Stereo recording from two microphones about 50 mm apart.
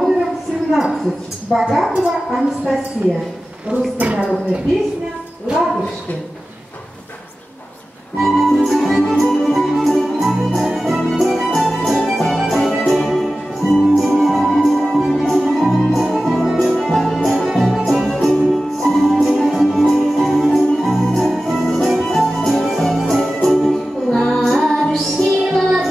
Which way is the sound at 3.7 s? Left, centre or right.
Centre.